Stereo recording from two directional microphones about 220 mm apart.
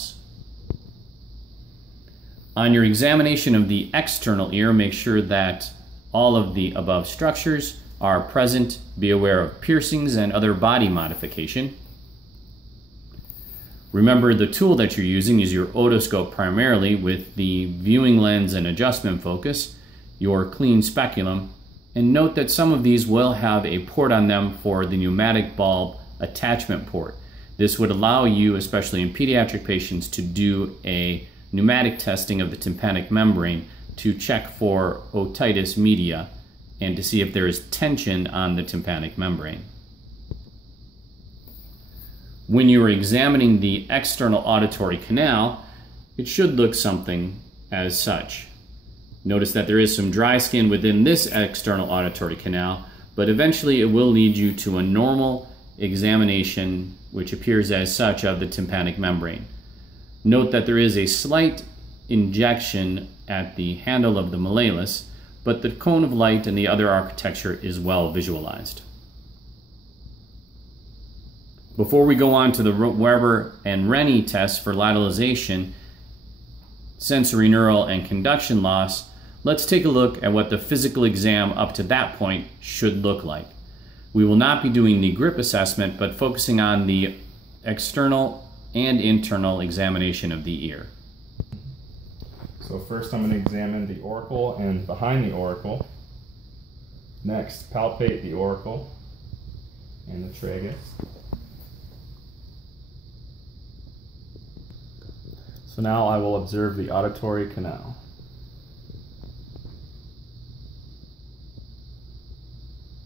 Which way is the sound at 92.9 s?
30° right (ahead or behind).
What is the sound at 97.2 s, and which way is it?
Speech, 25° right (ahead or behind).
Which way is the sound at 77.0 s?
10° right (ahead or behind).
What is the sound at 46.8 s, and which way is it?
Speech, 10° right (ahead or behind).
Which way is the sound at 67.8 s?
10° right (ahead or behind).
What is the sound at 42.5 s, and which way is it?
Speech, 10° right (ahead or behind).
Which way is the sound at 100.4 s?
30° right (ahead or behind).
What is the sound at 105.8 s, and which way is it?
Speech, 20° left (ahead or behind).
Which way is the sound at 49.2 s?
10° right (ahead or behind).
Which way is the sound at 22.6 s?
10° right (ahead or behind).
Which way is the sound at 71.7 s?
10° right (ahead or behind).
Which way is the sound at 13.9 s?
10° right (ahead or behind).